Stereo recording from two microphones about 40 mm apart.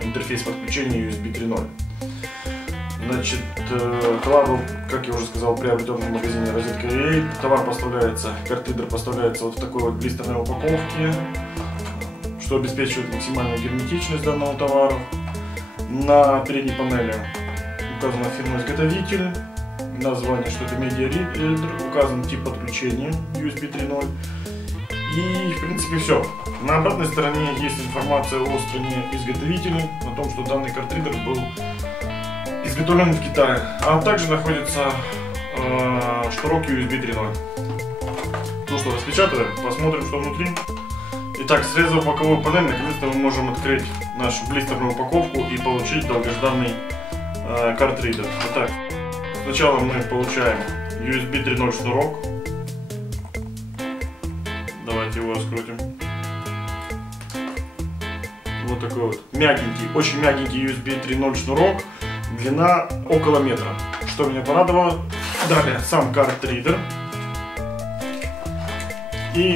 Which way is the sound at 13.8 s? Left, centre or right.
Centre.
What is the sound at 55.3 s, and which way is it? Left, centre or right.
Speech, centre.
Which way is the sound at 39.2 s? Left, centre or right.
Centre.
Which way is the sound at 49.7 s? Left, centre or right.
Centre.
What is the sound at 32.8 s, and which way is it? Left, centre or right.
Speech, centre.